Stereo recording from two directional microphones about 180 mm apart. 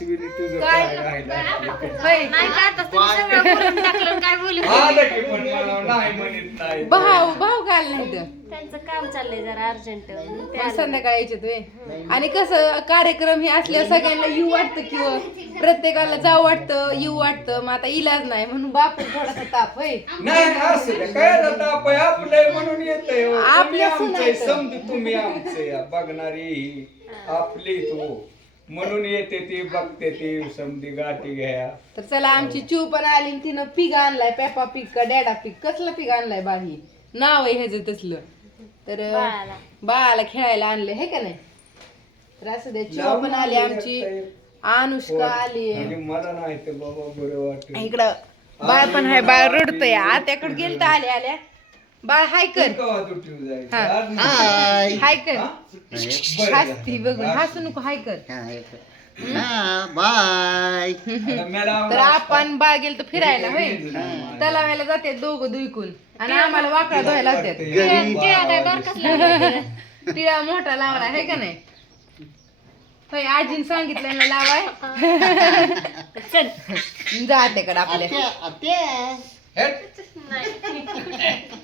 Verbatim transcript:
काय आता सगळं बोलून टाकलं काय बोलू भाऊ भाऊ काल नाही तर त्यांचं काम चाललंय जरा अर्जंट संध्याकाळी यायचे तुम्ही आणि कसं कार्यक्रम हे असल्यावर सगळ्यांना येऊ वाटतं किंवा प्रत्येकाला जाऊ वाटतं येऊ वाटतं मग आता इलाज नाही म्हणून बाप थोडासा ताप आहे आपल्या समजू तुम्ही आमचे बघणारी आपली तू म्हणून येते ती बघते ती समधी गाठी घ्या तर चला आमची चिव पण आली तिनं पीक आणलाय पेपा पीक का डॅडा पीक कसलं पीक आणलाय बाही नाव आहे ह्याचं तसलं तर बाळाला खेळायला आणले हे का नाही तर असं दे चिव पण आली आमची अनुष्का आली मला नाही ते बाबा बरं वाटत इकडं बाळ पण हाय बाळ रडतोय आत्याकडे गेल तर आले आल्या बाळ हाय कर हाय कर हसती बघून हसू नको हाय कर बाय तर आपण बाळ गेल तर फिरायला होय तलावायला जाते दोघं दुईकून आणि आम्हाला वाकडा धुवायला होत्यात टिळा मोठा लावला आहे का नाही होय आजीने सांगितलं ना लावाय जातेकडे आपल्या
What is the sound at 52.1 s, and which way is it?
A woman's voice, 15° right (ahead or behind).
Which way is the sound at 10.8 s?
20° left (ahead or behind).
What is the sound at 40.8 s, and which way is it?
Speech, 25° left (ahead or behind).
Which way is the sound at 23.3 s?
20° left (ahead or behind).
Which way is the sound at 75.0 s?
15° right (ahead or behind).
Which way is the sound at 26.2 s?
Centre (ahead or behind).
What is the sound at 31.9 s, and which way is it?
A woman's voice, 25° left (ahead or behind).